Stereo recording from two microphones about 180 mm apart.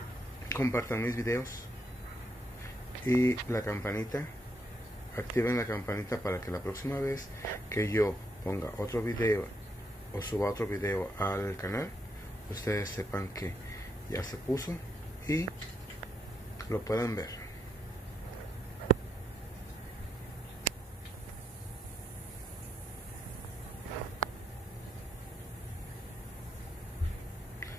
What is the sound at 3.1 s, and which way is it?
Speech, 15° left (ahead or behind).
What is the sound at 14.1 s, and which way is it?
Speech, 20° left (ahead or behind).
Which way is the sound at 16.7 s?
20° left (ahead or behind).